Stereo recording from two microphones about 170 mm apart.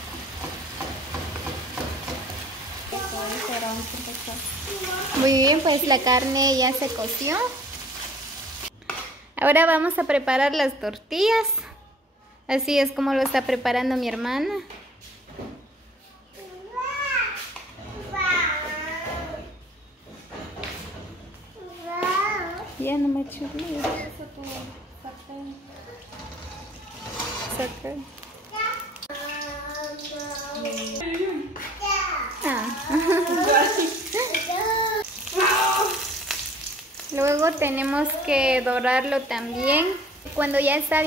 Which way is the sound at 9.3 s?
10° right (ahead or behind).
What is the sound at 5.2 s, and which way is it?
Speech, 20° right (ahead or behind).